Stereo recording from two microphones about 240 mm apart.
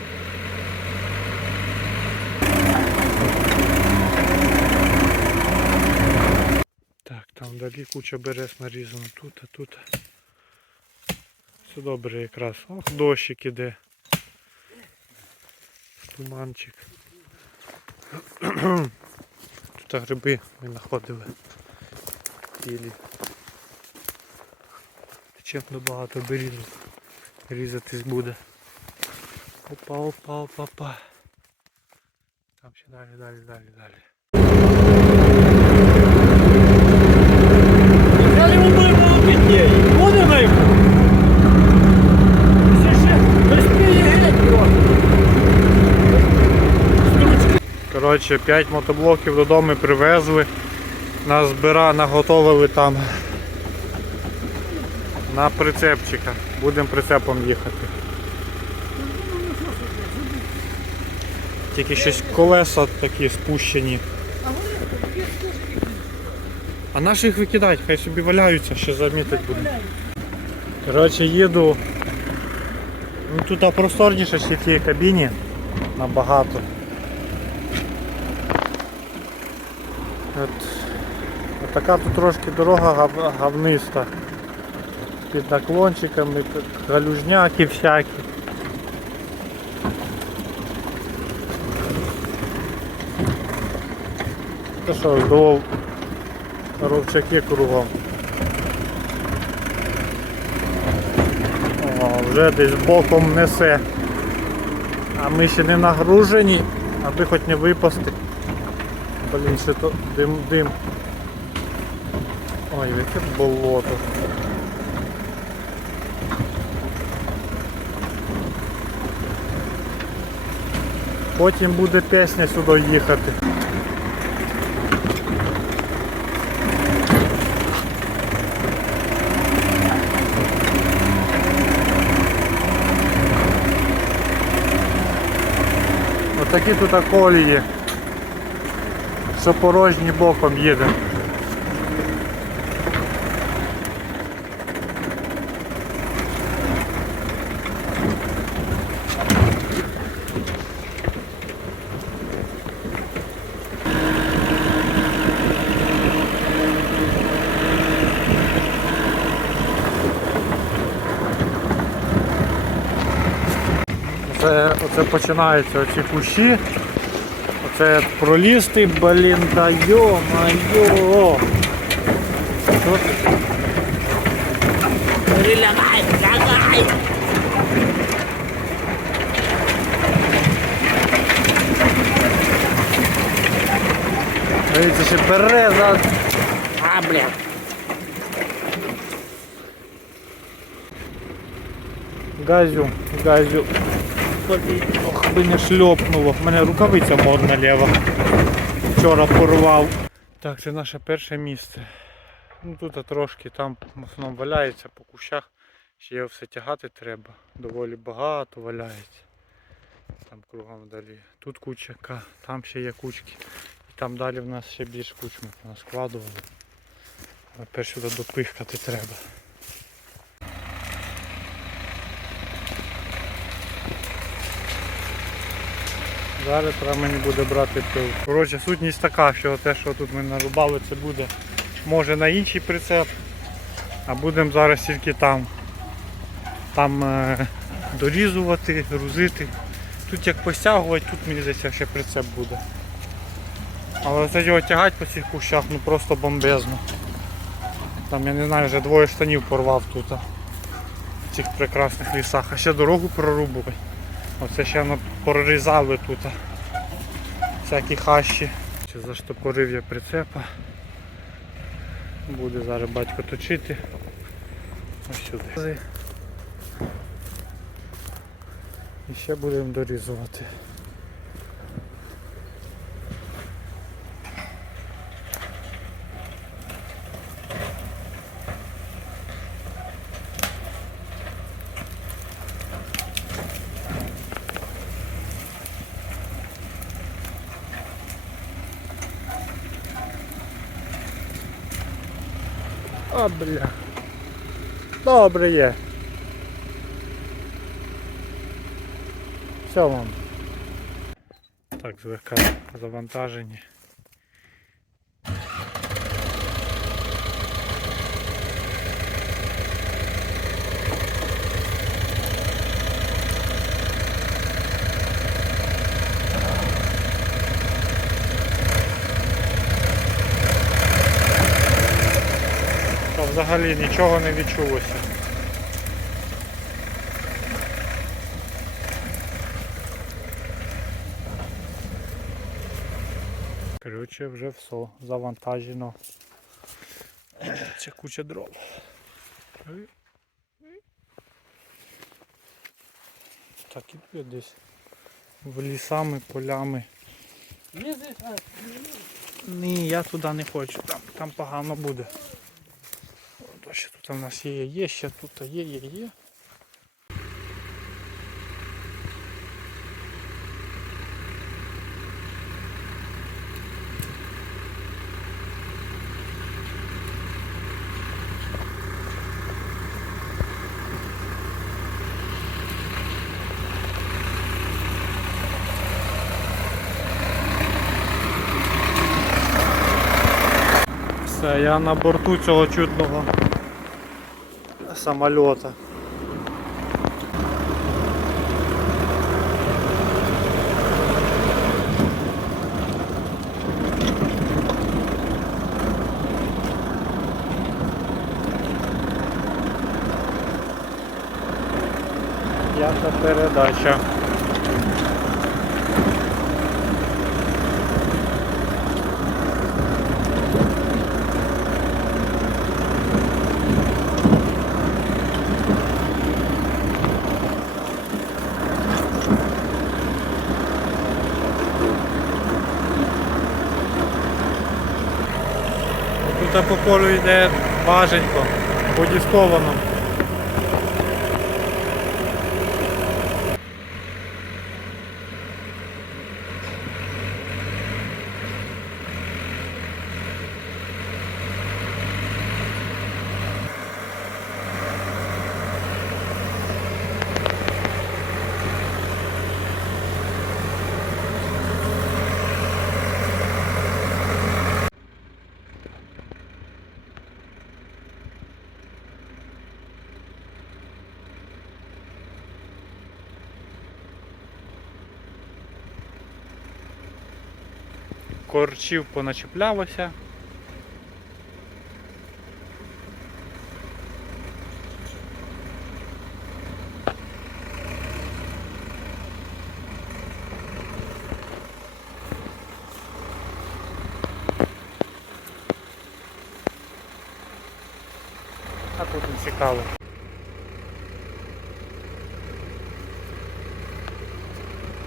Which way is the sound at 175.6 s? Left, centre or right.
Centre.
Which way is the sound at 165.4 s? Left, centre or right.
Centre.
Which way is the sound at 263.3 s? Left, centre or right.
Centre.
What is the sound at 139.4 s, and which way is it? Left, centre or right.
Speech, centre.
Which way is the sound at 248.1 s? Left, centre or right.
Centre.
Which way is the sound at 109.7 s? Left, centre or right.
Centre.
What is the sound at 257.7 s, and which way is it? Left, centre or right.
Speech, centre.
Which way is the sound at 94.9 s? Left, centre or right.
Centre.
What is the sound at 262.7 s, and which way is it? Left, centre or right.
Speech, centre.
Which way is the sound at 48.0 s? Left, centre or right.
Centre.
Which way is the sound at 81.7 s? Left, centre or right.
Centre.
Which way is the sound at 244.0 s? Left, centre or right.
Centre.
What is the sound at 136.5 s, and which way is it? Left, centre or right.
Speech, centre.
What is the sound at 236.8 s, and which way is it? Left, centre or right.
Speech, centre.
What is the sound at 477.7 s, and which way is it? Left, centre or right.
Vehicle, centre.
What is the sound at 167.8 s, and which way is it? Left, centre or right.
Speech, centre.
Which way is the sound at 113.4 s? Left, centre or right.
Centre.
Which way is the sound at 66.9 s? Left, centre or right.
Right.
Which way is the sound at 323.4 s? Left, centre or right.
Centre.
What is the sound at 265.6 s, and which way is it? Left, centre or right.
Speech, centre.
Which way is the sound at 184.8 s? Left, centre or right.
Centre.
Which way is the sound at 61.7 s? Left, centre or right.
Centre.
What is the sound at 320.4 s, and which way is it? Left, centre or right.
Vehicle, right.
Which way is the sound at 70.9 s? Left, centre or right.
Right.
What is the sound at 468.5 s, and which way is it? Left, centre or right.
Speech, centre.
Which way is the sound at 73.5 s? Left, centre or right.
Right.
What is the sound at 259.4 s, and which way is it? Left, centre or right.
Speech, centre.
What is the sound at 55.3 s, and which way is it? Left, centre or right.
Speech, centre.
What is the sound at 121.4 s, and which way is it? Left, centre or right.
Speech, centre.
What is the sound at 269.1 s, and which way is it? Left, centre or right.
Speech, centre.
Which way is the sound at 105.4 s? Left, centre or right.
Centre.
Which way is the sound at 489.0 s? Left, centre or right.
Centre.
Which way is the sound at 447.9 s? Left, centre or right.
Centre.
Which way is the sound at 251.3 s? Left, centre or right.
Centre.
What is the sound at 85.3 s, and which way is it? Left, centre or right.
Speech, centre.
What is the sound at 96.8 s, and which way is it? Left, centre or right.
Speech, centre.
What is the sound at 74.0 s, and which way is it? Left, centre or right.
Speech, right.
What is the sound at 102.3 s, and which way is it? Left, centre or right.
Speech, centre.